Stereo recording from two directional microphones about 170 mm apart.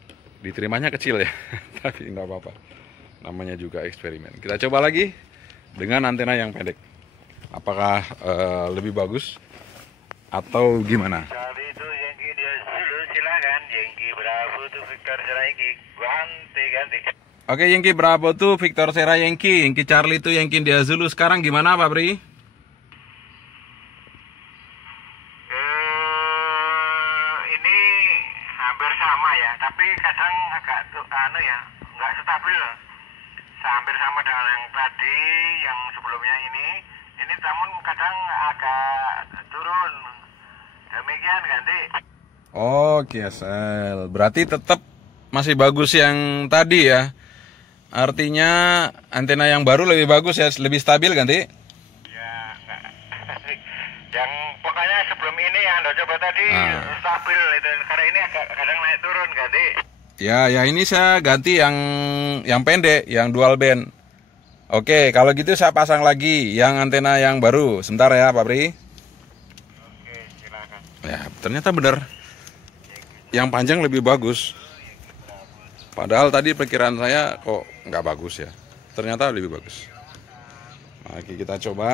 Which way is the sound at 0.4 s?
10° right (ahead or behind).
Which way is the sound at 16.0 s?
25° right (ahead or behind).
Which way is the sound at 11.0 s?
15° right (ahead or behind).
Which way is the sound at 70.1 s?
15° right (ahead or behind).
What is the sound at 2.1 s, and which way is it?
Speech, centre (ahead or behind).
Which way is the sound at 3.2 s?
15° right (ahead or behind).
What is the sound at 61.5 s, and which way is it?
A man's voice, 5° right (ahead or behind).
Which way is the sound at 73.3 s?
5° right (ahead or behind).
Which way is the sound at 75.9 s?
Centre (ahead or behind).